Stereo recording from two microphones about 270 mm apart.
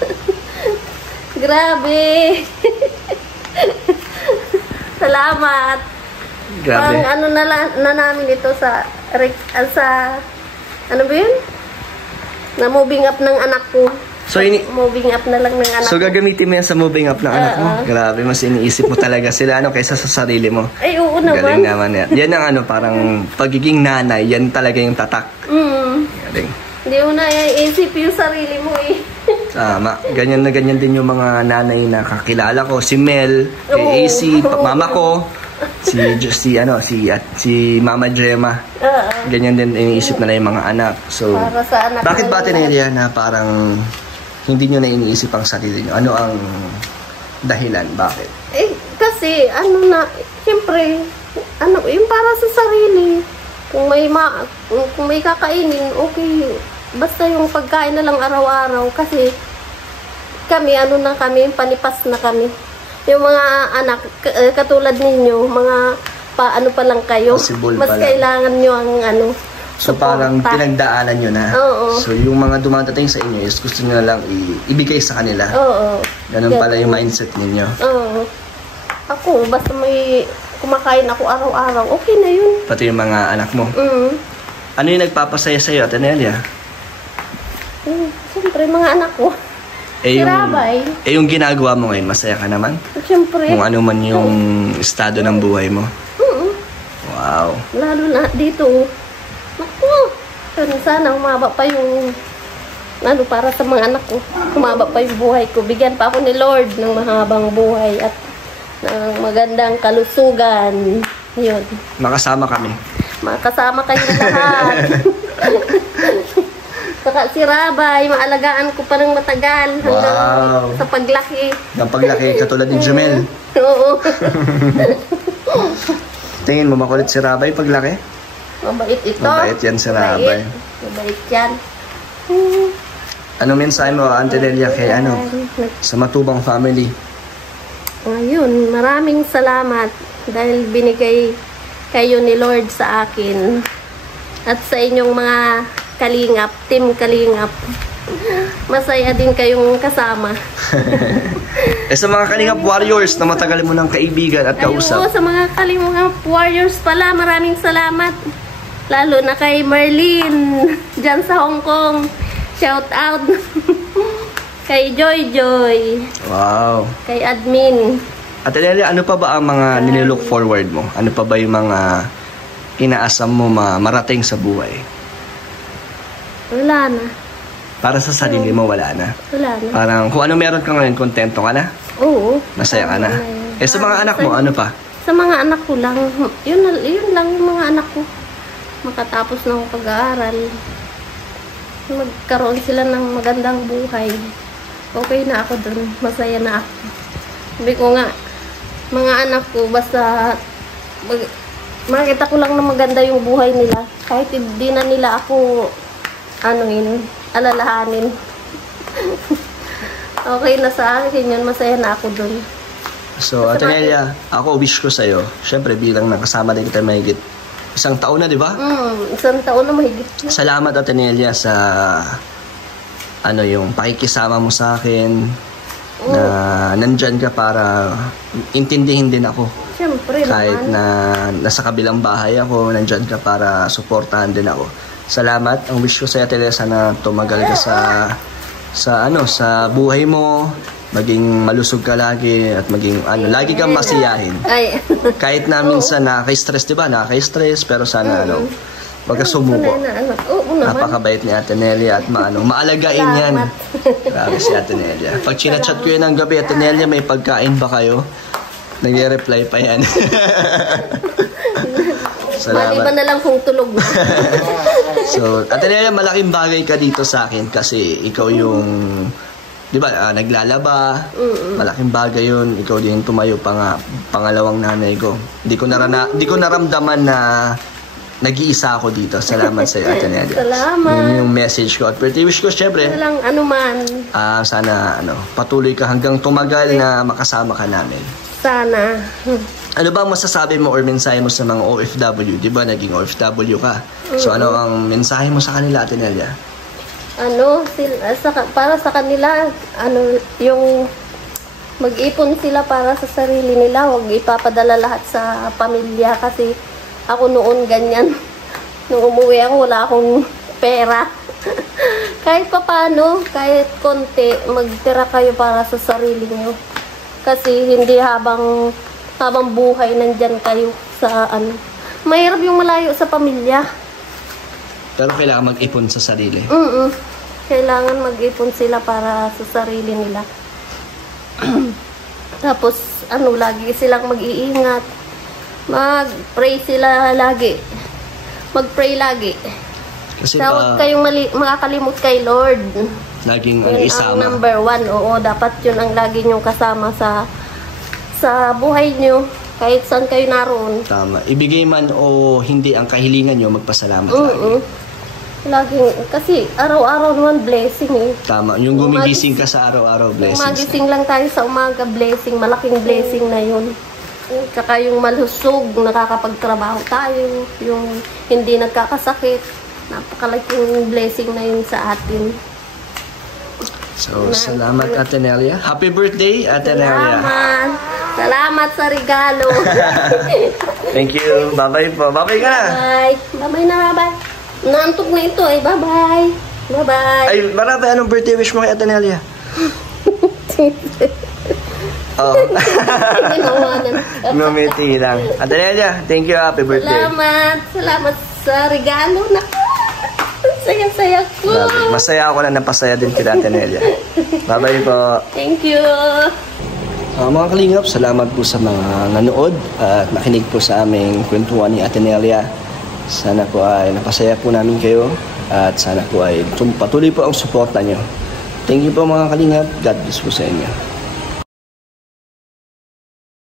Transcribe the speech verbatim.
Grabe. Salamat. Grabe. Pang ano na, na namin ito sa sa ano ba yun? Na moving up ng anak ko. So, ini moving up na lang ng anak. So, gagamitin mo yan sa moving up ng uh, anak mo? Uh, Grabe, mas iniisip mo talaga sila ano kaysa sa sarili mo. Ay, oo naman. Galing naman yan. Yan ang ano, parang pagiging nanay, yan talaga yung tatak. Mm. Galing. Hindi mo na iisip yung sarili mo eh. Tama. Ganyan na ganyan din yung mga nanay na kakilala ko. Si Mel, oh, A C, oh, mama ko, si, si, ano, si, at, si Mama Gemma. Uh, ganyan din iniisip na lang yung mga anak. So, para sa anak bakit ba tinilya na parang hindi nyo na iniisip ang sarili nyo? Ano ang dahilan? Bakit? Eh, kasi, ano na, siyempre, ano, yung para sa sarili. Kung may, ma kung may kakainin, okay. Basta yung pagkain na lang araw-araw. Kasi, kami, ano na kami, palipas na kami. Yung mga anak, katulad ninyo, mga, pa, ano pa lang kayo. Possible mas pala. Kailangan nyo ang, ano, so, parang pinagdaanan nyo na. Oo. So, yung mga dumadating sa inyo is gusto nyo lang ibigay sa kanila. Oo. Ganun pala yung mindset ninyo. Oo. Ako, basta may kumakain ako araw-araw, okay na yun. Pati yung mga anak mo? Mm. Ano yung nagpapasaya sa'yo, Ate Nelia? Mm, siyempre, mga anak ko. Eh yung, eh, yung ginagawa mo ngayon, masaya ka naman? Siyempre. Kung ano man yung mm. estado ng buhay mo? Mm. Wow. Lalo na dito, naku, sana humaba pa yung, ano, para sa mga anak ko. Humaba pa yung buhay ko. Bigyan pa ako ni Lord ng mahabang buhay at ng magandang kalusugan. Yun. Makasama kami. Makasama kayo lahat. Saka si Rabay, maalagaan ko pa ng matagal. Wow. Sa paglaki. Ang paglaki, katulad ni Jumel. Oo. Tingin mo, makulit si Rabay paglaki? Mabait ito. Mabait yan si Rabay. Mabait yan. Hmm. Ano mensahe mo, Ate Nelia, kay ano, sa Matubang family? Ayun, maraming salamat dahil binigay kayo ni Lord sa akin. At sa inyong mga kalingap, team kalingap. Masaya din kayong kasama. Eh sa mga kalingap warriors na matagal mo ng kaibigan at kausap. Ayun, sa mga kalingap warriors pala, maraming salamat. Lalo na kay Merlin, dyan sa Hong Kong. Shout out. Kay Joy Joy. Wow. Kay admin. At Nelia, ano pa ba ang mga uh, nililook forward mo? Ano pa ba yung mga inaasam mo ma marating sa buhay? Wala na. Para sa sarili mo, wala na? Wala na. Parang kung ano meron ka ngayon, kontento ka na? Oo. Masaya ka na? Eh sa mga anak mo, ano pa? Sa mga anak ko lang, yun, yun lang yung mga anak ko. Makatapos na akong pag-aaral. Magkaroon sila ng magandang buhay. Okay na ako dun. Masaya na ako. Sabi ko nga, mga anak ko, basta mag, makita ko lang na maganda yung buhay nila. Kahit hindi na nila ako anuin, alalahanin. Okay na sa akin yun. Masaya na ako dun. So, Ate Nelia, ako wish ko sa'yo, syempre bilang nakasama din kita mahigit isang taon na, di ba? Mm, isang taon na mahigit. Salamat, Ate Nelia, sa ano yung pakikisama mo sa akin, oh. na nandyan ka para intindihin din ako. Siyempre kahit naman. Na nasa kabilang bahay ako, nandyan ka para suportahan din ako. Salamat. Ang wish ko sa'yo, Teresa, na tumagal ka sa sa ano sa buhay mo, maging malusog ka lagi at maging ano lagi kang masiyahin. Ay. Kahit na minsan nakaka-stress, 'di ba? Nakaka-stress, pero sana ano, wag ka sumuko. Napakabait ni Ate Nelia at maano, maalagain 'yan. Grabe si Ate Nelia. Pag chinachat ko 'yan ng gabi, Ate Nelia, may pagkain ba kayo? Nagre-reply pa 'yan. Salamat. Maliban na lang kung tulog na. So, Ate Nelia, malaking bagay ka dito sa akin kasi ikaw yung, di ba, uh, naglalaba. Mm-mm. Malaking bagay yun. Ikaw din tumayo pa nga, pangalawang nanay ko. Di ko, narana, di ko naramdaman na nag-iisa ako dito. Salamat sa iyo, Ate Nelia. Salamat. Yun yung message ko. At pretty wish ko, syempre, walang ano man. Uh, sana ano, patuloy ka hanggang tumagal na makasama ka namin. Sana. Ano ba ang masasabi mo or mensahe mo sa mga O F W? Di ba naging O F W ka? Mm-hmm. So ano ang mensahe mo sa kanila, Ate Nelia? Ano, sila, sa, para sa kanila, ano, yung mag-ipon sila para sa sarili nila. Huwag ipapadala lahat sa pamilya kasi ako noon ganyan. Nung umuwi ako, wala akong pera. Kahit pa paano, kahit konti, magtira kayo para sa sarili nyo. Kasi hindi habang habang buhay nandyan kayo sa ano. Mahirap yung malayo sa pamilya. Pero kailangan mag-ipon sa sarili. Mm-mm. Kailangan mag-ipon sila para sa sarili nila. Tapos ano, lagi silang mag-iingat. Mag-pray sila lagi. Mag-pray lagi. Kasi huwag kayong makakalimot kay Lord. Laging ang isama. Ang number one. Oo, dapat yun ang lagi nyong kasama sa sa buhay nyo, kahit saan kayo naroon. Tama. Ibigay man o hindi ang kahilingan nyo, magpasalamat mm -mm. lagi. Lagi. Kasi araw-araw naman blessing eh. Tama. Yung gumigising ka sa araw-araw, blessings. Magising lang tayo sa umaga, blessing. Malaking blessing na yun. Tsaka yung malusog, nakakapagtrabaho tayo, yung hindi nagkakasakit. Napakalaking blessing na yun sa atin. So, na, salamat, Ate Nelia. Happy birthday, Ate Nelia. Salamat. Salamat sa regalo. Thank you. Bye-bye po. Bye-bye ka na. Bye. Bye-bye na, bye-bye. Naantok na ito eh. Bye-bye. Bye-bye. Ay, marami. Anong birthday wish mo kay Ate Nelia? Oh. Numiti lang. Ate Nelia, thank you. Happy birthday. Salamat. Salamat sa regalo na. Saya-saya ko. Masaya ako na napasaya din kila Ate Nelia. Bye-bye po. Thank you. Uh, mga kalingap, salamat po sa mga nanood at uh, nakinig po sa aming kwentuhan ni Ate Nelia. Sana po ay napasaya po namin kayo at sana po ay patuloy po ang suporta nyo. Thank you po mga kalingap. God bless po sa inyo.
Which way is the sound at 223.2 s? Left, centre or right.
Centre.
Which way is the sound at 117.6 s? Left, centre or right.
Centre.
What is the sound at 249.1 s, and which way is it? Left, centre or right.
Speech, centre.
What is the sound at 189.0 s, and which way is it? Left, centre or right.
A woman's voice, centre.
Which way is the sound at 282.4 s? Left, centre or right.
Centre.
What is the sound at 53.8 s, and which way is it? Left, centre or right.
A woman's voice, centre.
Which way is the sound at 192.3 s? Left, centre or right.
Centre.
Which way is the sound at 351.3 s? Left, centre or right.
Left.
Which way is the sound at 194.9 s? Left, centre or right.
Centre.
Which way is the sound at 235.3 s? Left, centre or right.
Centre.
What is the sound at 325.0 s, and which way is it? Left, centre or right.
Speech, left.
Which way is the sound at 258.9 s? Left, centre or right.
Centre.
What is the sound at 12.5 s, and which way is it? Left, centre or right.
A man's voice, centre.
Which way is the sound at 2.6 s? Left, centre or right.
Centre.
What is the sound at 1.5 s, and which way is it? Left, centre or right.
Speech, centre.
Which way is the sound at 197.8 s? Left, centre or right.
Centre.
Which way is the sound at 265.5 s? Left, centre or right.
Centre.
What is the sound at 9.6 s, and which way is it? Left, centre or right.
Speech, centre.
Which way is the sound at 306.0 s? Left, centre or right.
Centre.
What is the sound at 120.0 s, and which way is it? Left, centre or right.
Speech, centre.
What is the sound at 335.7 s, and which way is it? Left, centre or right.
A woman's voice, centre.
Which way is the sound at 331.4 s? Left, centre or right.
Centre.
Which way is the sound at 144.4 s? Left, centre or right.
Centre.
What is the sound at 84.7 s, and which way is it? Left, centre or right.
A man's voice, centre.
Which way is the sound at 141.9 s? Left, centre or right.
Centre.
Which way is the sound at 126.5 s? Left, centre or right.
Centre.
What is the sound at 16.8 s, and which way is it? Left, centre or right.
Speech, centre.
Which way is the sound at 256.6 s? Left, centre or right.
Centre.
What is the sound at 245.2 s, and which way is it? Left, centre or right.
Speech, centre.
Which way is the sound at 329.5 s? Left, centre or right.
Centre.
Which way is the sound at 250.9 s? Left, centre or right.
Centre.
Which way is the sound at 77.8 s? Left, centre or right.
Centre.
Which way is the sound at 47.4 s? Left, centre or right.
Centre.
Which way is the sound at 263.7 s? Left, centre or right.
Centre.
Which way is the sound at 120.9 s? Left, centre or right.
Centre.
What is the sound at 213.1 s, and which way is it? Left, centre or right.
Speech, centre.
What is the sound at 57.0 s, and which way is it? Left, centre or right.
A woman's voice, centre.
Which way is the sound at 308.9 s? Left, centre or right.
Centre.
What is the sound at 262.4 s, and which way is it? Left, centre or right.
Speech, centre.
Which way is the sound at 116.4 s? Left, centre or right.
Centre.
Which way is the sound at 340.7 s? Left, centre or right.
Centre.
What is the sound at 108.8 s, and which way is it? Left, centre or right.
A woman's voice, centre.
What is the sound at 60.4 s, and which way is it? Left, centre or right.
A woman's voice, centre.